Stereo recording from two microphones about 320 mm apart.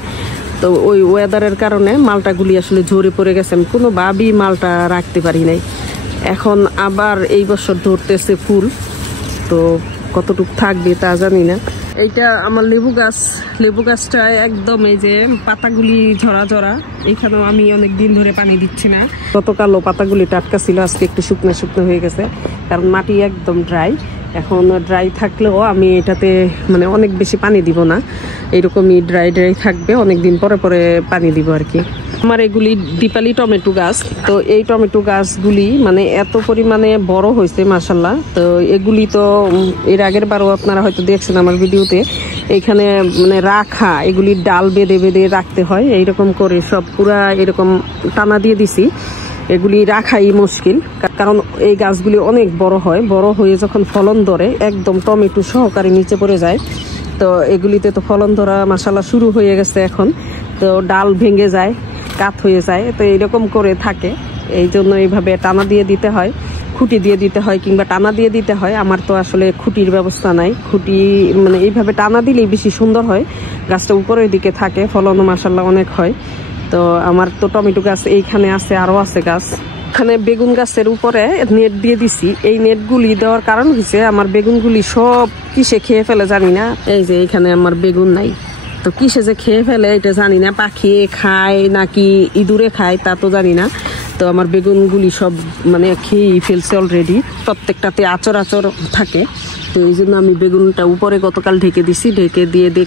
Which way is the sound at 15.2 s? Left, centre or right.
Left.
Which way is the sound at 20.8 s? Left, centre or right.
Centre.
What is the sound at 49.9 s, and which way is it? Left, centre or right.
Speech, centre.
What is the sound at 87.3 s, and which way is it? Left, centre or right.
Speech, centre.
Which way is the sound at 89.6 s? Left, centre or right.
Centre.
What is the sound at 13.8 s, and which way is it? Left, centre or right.
Speech, left.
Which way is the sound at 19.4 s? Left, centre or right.
Centre.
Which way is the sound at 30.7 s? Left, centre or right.
Right.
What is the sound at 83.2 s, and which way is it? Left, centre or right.
Speech, centre.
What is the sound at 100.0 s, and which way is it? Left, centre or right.
Speech, left.